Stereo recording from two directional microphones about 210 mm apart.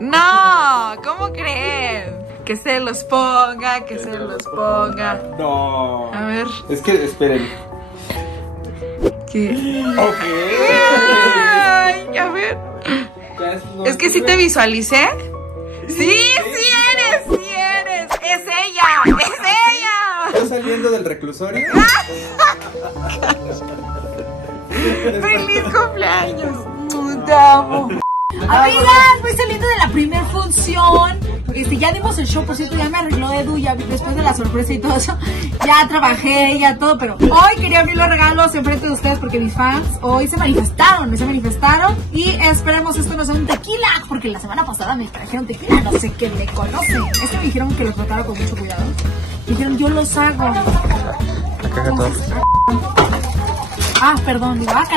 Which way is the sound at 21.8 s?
15° left (ahead or behind).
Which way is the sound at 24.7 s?
10° left (ahead or behind).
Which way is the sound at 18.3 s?
5° left (ahead or behind).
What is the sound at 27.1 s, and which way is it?
Speech, 15° left (ahead or behind).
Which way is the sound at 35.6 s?
Centre (ahead or behind).